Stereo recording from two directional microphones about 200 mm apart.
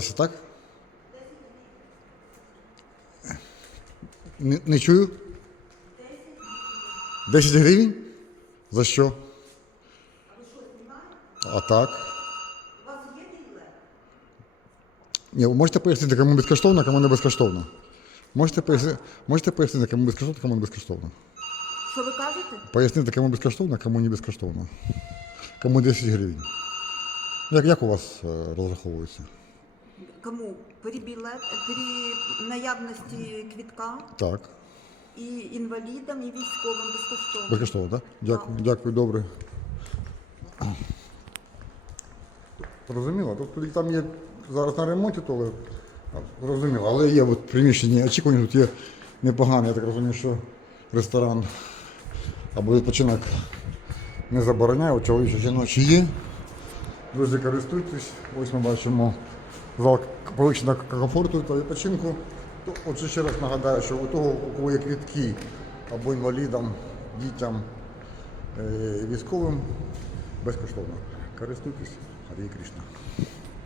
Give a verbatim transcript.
Так? Не, не чую? десять гривень? За що? А ви що, знімаєте? А так. У вас є білет? Ні, ви можете пояснити, кому безкоштовно, кому не безкоштовно? Можете пояснити, можете пояснити, кому безкоштовно, кому не безкоштовно? Що ви кажете? Пояснити, кому безкоштовно, кому не безкоштовно. Кому десять гривень. Як, як у вас розраховується? Кому? При, білет, при наявності квитка? Так. І інвалідам, і військовим безкоштовно. Безкоштовно, так? Дякую, так. Дякую, добре. Зрозуміло. Тобто там є зараз на ремонті, то зрозуміло. Але є от приміщення очікування, тут є непогане, я так розумію, що ресторан або відпочинок не забороняє, от чоловічі жіночі є. Друзі, користуйтесь. Ось ми бачимо зал повищеного комфорту та відпочинку. Отже, ще раз нагадаю, що у того, у кого є квитки або інвалідам, дітям, військовим, безкоштовно. Користуйтесь. Харі Кришна.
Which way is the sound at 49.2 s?
30° left (ahead or behind).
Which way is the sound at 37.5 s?
50° left (ahead or behind).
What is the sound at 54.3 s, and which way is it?
Speech, 10° left (ahead or behind).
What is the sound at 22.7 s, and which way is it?
A man's voice, 50° left (ahead or behind).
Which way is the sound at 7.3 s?
35° left (ahead or behind).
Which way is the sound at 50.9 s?
50° left (ahead or behind).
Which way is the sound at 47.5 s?
60° left (ahead or behind).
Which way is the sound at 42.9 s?
15° left (ahead or behind).